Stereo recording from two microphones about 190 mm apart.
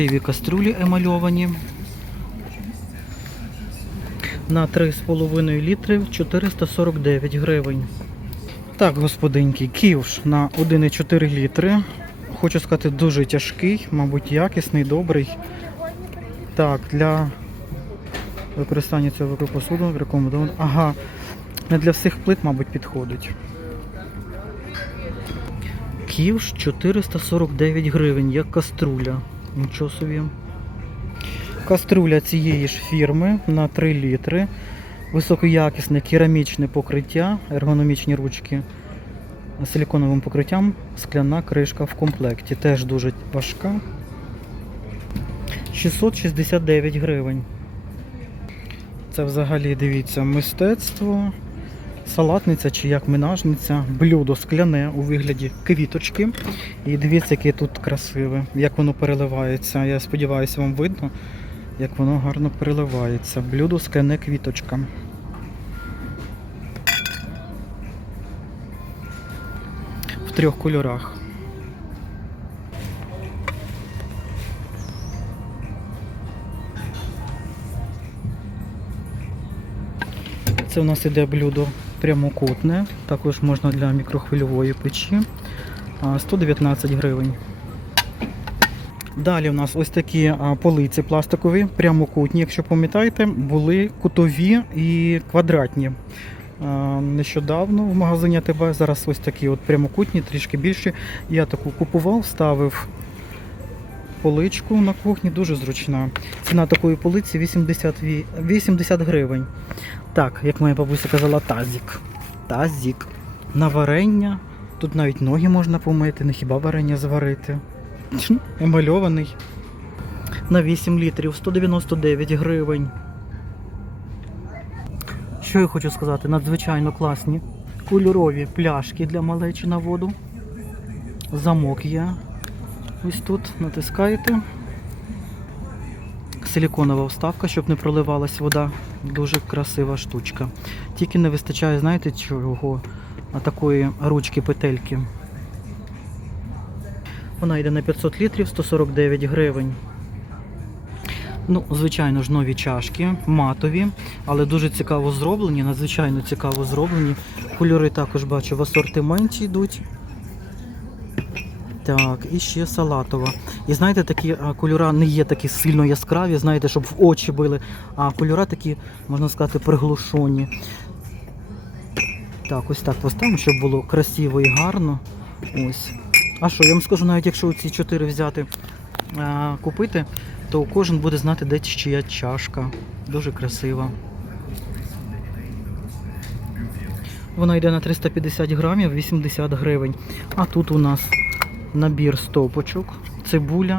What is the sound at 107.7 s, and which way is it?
Speech, 5° right (ahead or behind).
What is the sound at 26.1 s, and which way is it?
Speech, 5° right (ahead or behind).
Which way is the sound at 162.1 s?
15° left (ahead or behind).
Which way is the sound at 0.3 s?
5° right (ahead or behind).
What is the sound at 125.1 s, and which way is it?
Speech, 10° right (ahead or behind).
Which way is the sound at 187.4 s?
5° right (ahead or behind).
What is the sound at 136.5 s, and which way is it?
Speech, 5° right (ahead or behind).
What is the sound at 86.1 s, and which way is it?
Speech, centre (ahead or behind).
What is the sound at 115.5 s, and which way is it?
Speech, 15° left (ahead or behind).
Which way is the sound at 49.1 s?
5° right (ahead or behind).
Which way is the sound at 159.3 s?
20° left (ahead or behind).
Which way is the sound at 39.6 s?
5° right (ahead or behind).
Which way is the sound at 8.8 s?
5° right (ahead or behind).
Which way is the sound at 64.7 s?
5° right (ahead or behind).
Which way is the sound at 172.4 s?
5° left (ahead or behind).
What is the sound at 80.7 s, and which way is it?
Speech, centre (ahead or behind).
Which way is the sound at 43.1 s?
5° right (ahead or behind).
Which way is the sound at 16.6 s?
10° right (ahead or behind).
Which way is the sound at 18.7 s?
10° right (ahead or behind).